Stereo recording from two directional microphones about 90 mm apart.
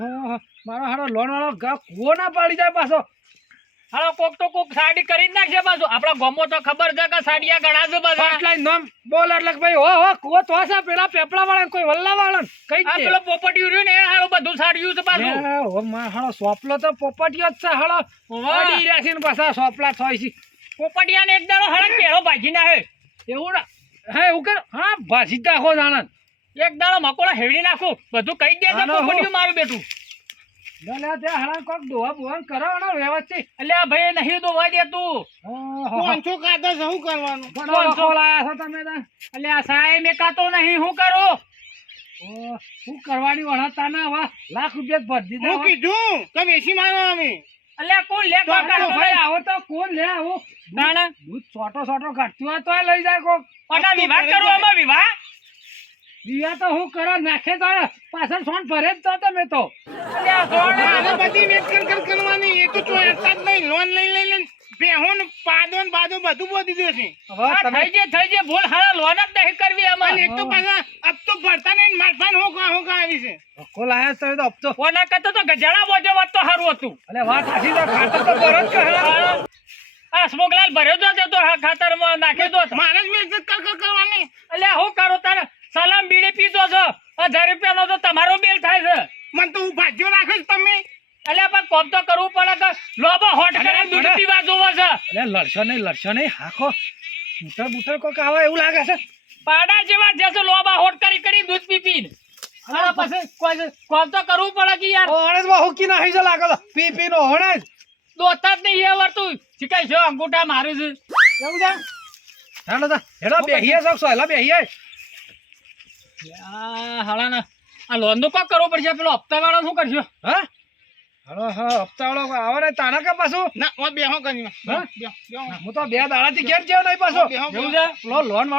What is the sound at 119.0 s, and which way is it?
A man's voice, 20° right (ahead or behind).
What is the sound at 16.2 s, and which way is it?
Speech, 60° right (ahead or behind).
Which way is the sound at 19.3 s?
60° right (ahead or behind).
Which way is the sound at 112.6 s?
25° right (ahead or behind).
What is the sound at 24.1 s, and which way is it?
Speech, 45° right (ahead or behind).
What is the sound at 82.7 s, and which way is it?
Speech, 30° right (ahead or behind).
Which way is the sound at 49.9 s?
10° right (ahead or behind).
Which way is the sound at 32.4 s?
30° right (ahead or behind).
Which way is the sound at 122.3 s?
10° right (ahead or behind).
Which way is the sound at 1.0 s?
55° right (ahead or behind).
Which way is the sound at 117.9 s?
5° right (ahead or behind).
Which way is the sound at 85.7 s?
20° right (ahead or behind).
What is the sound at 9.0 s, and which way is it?
Speech, 60° right (ahead or behind).